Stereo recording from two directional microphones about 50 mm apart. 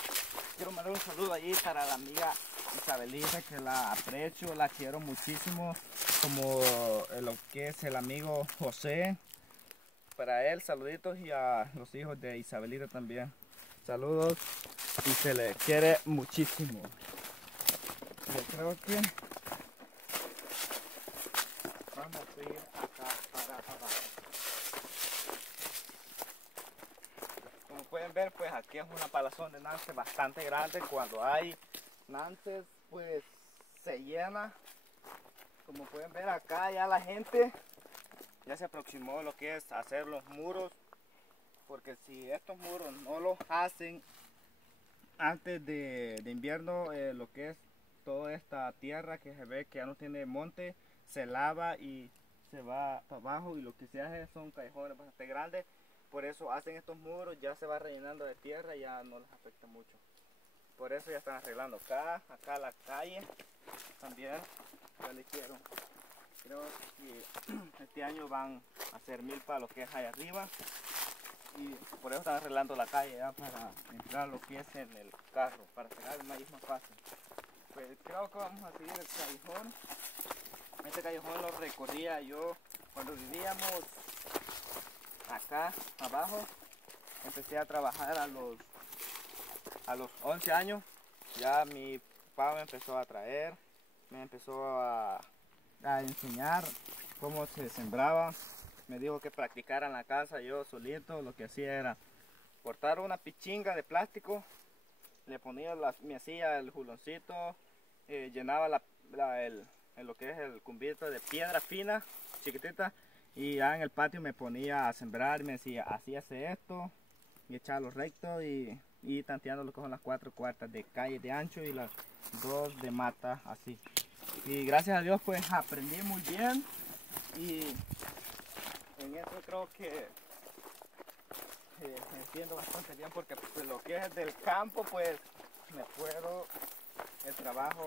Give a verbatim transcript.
quiero mandar un saludo allí para la amiga Isabelita, que la aprecio, la quiero muchísimo, como lo que es el amigo José. Para él, saluditos, y a los hijos de Isabelita también. Saludos, y se le quiere muchísimo. Yo creo que vamos a ir acá para abajo. Como pueden ver, pues aquí es una palazón de nances bastante grande. Cuando hay nances, pues se llena. Como pueden ver acá, ya la gente ya se aproximó lo que es hacer los muros, porque si estos muros no los hacen antes de, de invierno, eh, lo que es toda esta tierra que se ve que ya no tiene monte, se lava y se va para abajo, y lo que se hace son callejones bastante grandes. Por eso hacen estos muros, ya se va rellenando de tierra y ya no les afecta mucho. Por eso ya están arreglando acá, acá la calle también. Ya le quiero, creo que este año van a hacer milpa lo que es allá arriba, y por eso están arreglando la calle ya para entrar lo que es en el carro, para sacar el maíz más fácil. Pues creo que vamos a seguir el callejón. Este callejón lo recorría yo cuando vivíamos acá abajo. Empecé a trabajar a los a los once años. Ya mi papá me empezó a traer, me empezó a, a enseñar cómo se sembraba. Me dijo que practicara en la casa yo solito. Lo que hacía era cortar una pichinga de plástico, le ponía la, me hacía el juloncito, eh, llenaba la, la, el, el, lo que es el cumbito de piedra fina, chiquitita, y ya en el patio me ponía a sembrar. Me decía, así hace esto, y echarlo recto, y, y tanteando lo que son las cuatro cuartas de calle de ancho y las dos de mata, así. Y gracias a Dios pues aprendí muy bien, y en eso creo que Eh, me entiendo bastante bien, porque pues, lo que es del campo, pues me puedo el trabajo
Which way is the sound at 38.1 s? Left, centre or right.
Left.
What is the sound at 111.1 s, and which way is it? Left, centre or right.
Speech, centre.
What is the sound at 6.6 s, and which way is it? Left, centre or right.
Speech, left.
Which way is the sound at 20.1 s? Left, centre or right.
Left.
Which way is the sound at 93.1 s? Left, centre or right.
Left.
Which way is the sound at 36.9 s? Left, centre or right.
Left.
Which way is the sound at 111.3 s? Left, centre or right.
Left.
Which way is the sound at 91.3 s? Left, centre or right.
Centre.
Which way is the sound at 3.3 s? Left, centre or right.
Left.